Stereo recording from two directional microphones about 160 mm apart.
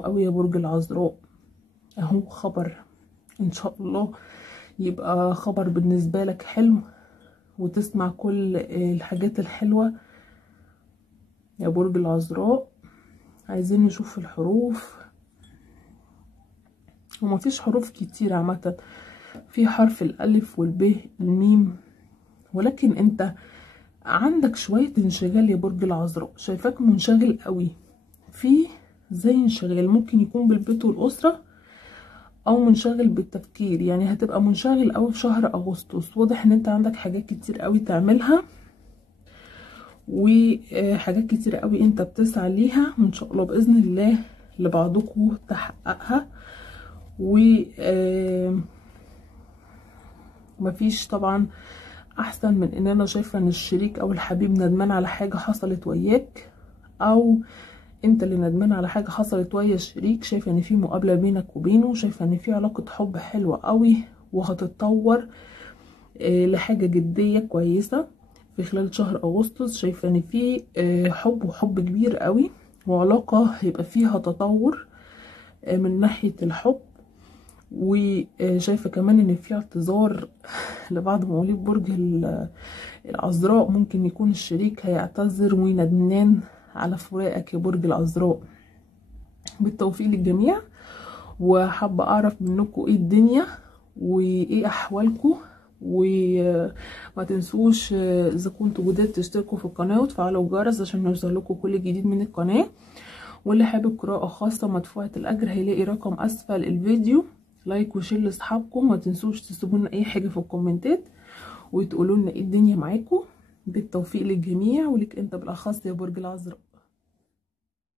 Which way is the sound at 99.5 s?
5° left (ahead or behind).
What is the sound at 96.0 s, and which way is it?
Speech, 5° left (ahead or behind).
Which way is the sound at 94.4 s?
20° left (ahead or behind).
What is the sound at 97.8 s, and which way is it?
Speech, 25° left (ahead or behind).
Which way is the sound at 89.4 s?
20° left (ahead or behind).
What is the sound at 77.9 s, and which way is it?
Speech, 25° left (ahead or behind).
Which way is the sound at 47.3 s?
30° left (ahead or behind).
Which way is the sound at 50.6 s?
15° left (ahead or behind).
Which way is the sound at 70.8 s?
25° left (ahead or behind).